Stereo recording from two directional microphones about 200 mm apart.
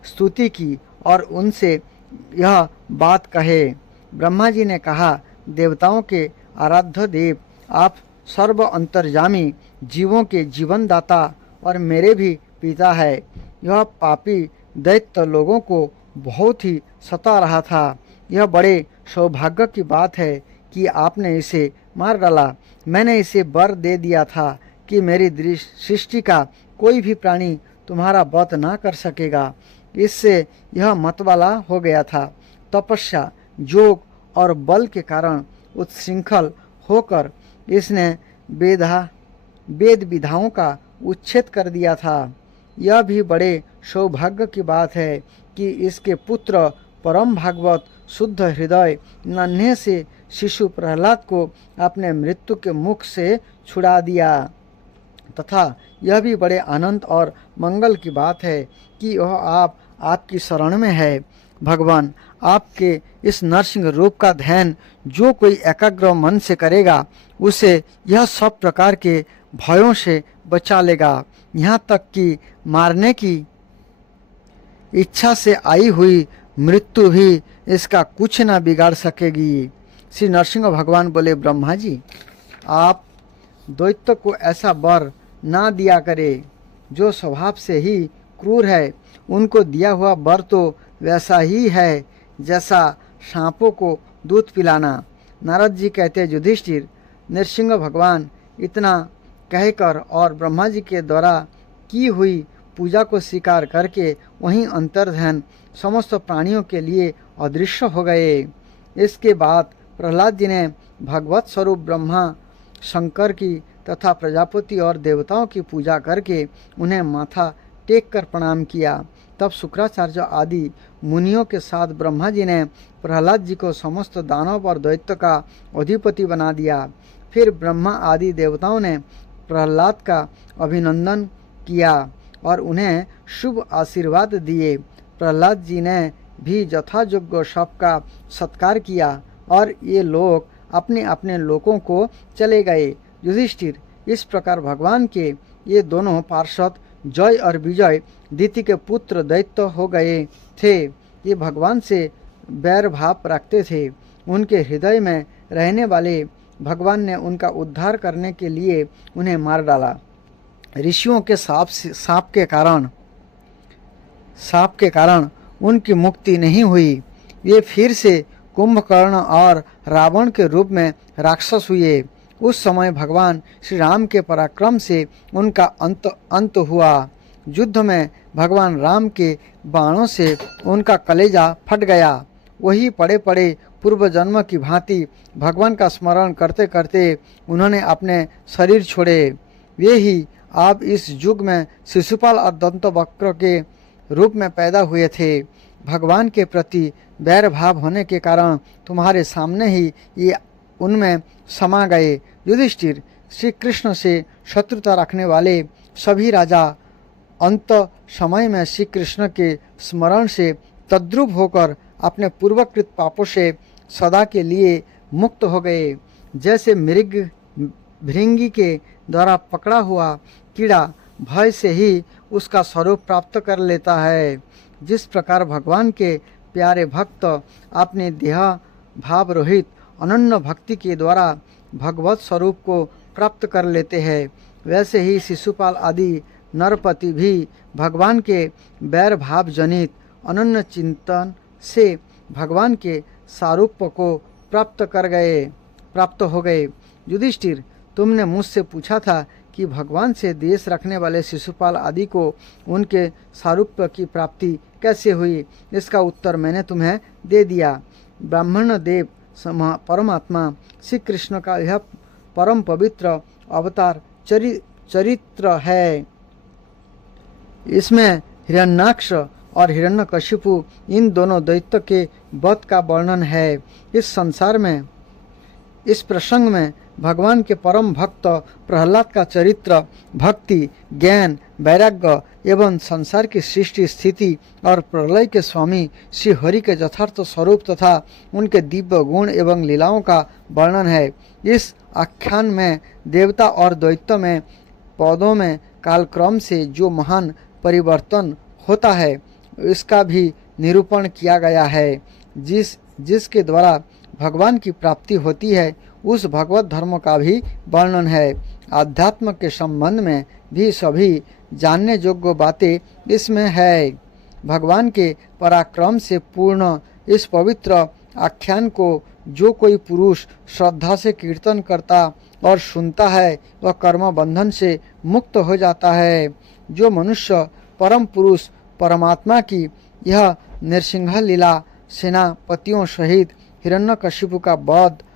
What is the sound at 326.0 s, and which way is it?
Speech, 25° left (ahead or behind).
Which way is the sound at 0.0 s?
60° left (ahead or behind).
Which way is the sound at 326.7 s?
40° left (ahead or behind).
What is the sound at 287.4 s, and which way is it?
Speech, 45° left (ahead or behind).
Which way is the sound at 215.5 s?
40° left (ahead or behind).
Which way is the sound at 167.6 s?
45° left (ahead or behind).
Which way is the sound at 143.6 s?
40° left (ahead or behind).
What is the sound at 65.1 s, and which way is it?
Speech, 60° left (ahead or behind).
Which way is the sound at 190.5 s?
45° left (ahead or behind).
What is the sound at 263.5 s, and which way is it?
A man's voice, 30° left (ahead or behind).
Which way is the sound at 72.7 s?
50° left (ahead or behind).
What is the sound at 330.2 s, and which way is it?
Speech, 40° left (ahead or behind).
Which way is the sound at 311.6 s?
35° left (ahead or behind).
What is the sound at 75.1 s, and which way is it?
A man's voice, 45° left (ahead or behind).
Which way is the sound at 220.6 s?
50° left (ahead or behind).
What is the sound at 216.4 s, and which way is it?
Speech, 45° left (ahead or behind).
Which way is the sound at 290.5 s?
35° left (ahead or behind).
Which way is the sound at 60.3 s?
40° left (ahead or behind).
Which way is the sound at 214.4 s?
35° left (ahead or behind).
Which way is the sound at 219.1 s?
60° left (ahead or behind).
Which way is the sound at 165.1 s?
50° left (ahead or behind).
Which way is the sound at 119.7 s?
45° left (ahead or behind).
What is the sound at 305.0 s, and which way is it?
A man's voice, 40° left (ahead or behind).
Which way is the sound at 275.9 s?
40° left (ahead or behind).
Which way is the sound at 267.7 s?
40° left (ahead or behind).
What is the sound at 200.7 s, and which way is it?
A man's voice, 45° left (ahead or behind).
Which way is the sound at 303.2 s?
40° left (ahead or behind).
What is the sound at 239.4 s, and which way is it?
Speech, 45° left (ahead or behind).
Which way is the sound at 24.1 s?
55° left (ahead or behind).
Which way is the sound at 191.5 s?
45° left (ahead or behind).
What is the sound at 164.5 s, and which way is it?
A man's voice, 50° left (ahead or behind).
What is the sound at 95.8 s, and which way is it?
Speech, 50° left (ahead or behind).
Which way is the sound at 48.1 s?
45° left (ahead or behind).